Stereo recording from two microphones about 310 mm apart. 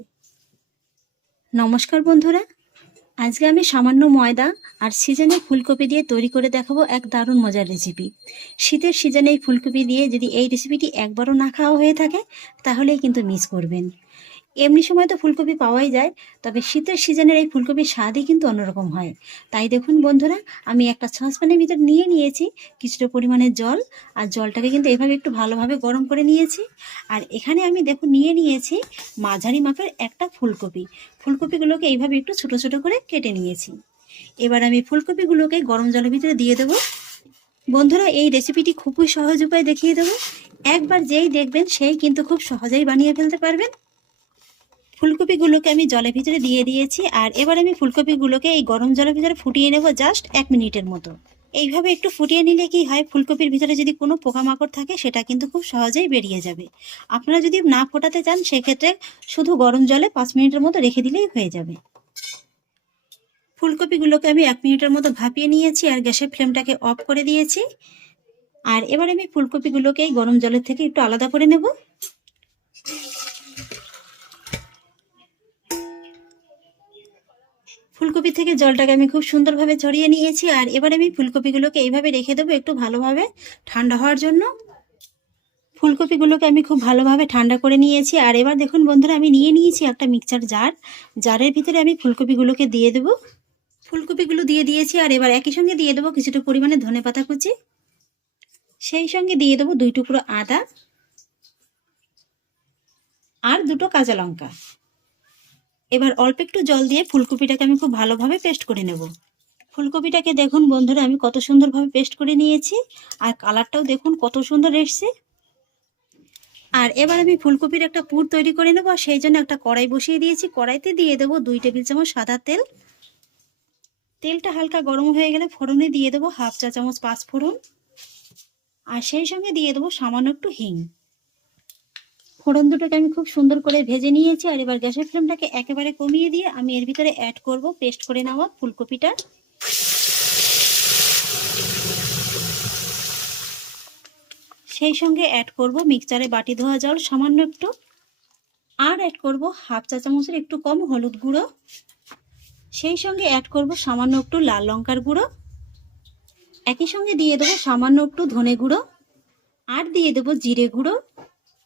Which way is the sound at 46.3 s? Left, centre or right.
Right.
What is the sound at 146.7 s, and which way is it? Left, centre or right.
Speech, right.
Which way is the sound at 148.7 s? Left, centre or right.
Centre.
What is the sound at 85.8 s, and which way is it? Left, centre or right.
Speech, centre.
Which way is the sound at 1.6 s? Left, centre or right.
Right.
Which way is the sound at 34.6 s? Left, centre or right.
Right.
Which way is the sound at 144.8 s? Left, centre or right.
Right.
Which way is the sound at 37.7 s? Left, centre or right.
Right.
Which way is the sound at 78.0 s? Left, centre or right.
Right.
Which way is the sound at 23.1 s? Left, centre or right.
Centre.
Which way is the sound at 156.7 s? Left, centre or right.
Centre.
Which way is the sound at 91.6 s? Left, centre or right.
Centre.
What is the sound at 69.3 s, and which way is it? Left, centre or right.
Speech, centre.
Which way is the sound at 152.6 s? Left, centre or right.
Centre.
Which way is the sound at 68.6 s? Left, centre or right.
Centre.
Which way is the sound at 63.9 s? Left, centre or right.
Right.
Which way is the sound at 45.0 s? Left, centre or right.
Right.